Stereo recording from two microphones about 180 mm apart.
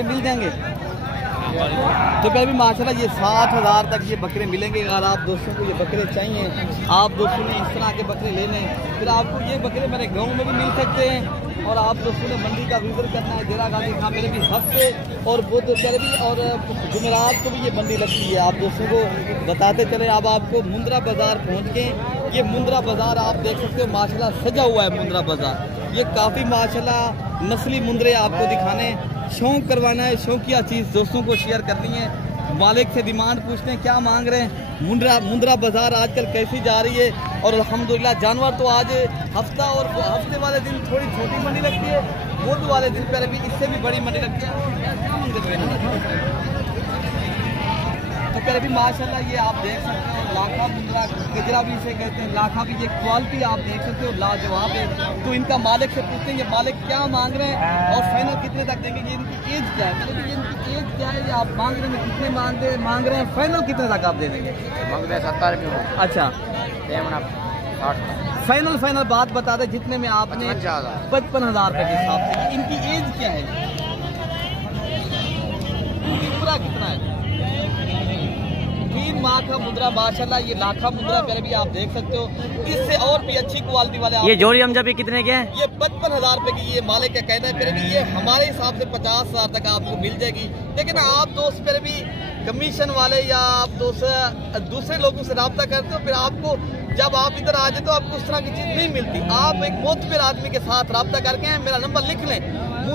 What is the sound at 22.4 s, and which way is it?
Speech, 35° left (ahead or behind).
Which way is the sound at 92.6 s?
15° right (ahead or behind).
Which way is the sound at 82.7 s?
35° right (ahead or behind).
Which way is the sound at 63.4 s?
20° right (ahead or behind).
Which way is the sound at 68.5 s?
25° right (ahead or behind).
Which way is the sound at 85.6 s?
35° right (ahead or behind).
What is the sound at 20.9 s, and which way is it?
Speech, 55° left (ahead or behind).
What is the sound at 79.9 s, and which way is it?
Speech, 25° right (ahead or behind).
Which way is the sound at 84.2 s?
15° right (ahead or behind).